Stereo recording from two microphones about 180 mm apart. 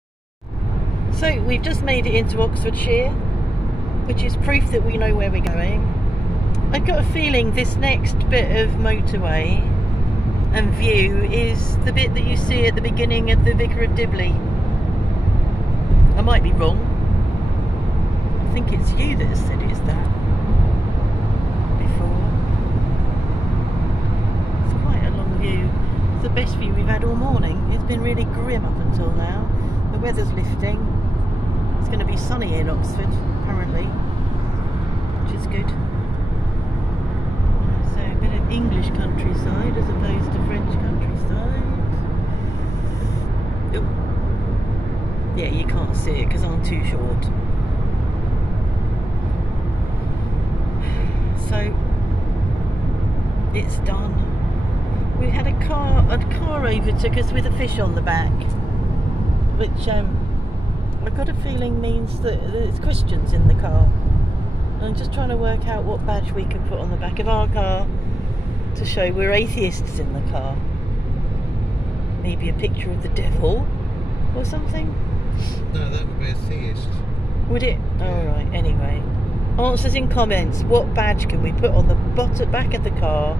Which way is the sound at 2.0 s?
10° left (ahead or behind).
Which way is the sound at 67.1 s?
5° left (ahead or behind).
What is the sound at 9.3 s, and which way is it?
Speech, 65° left (ahead or behind).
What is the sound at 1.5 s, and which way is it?
Speech, 55° left (ahead or behind).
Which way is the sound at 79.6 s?
10° left (ahead or behind).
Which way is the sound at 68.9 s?
15° left (ahead or behind).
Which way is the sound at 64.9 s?
25° right (ahead or behind).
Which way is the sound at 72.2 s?
10° left (ahead or behind).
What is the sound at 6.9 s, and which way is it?
Speech, 60° left (ahead or behind).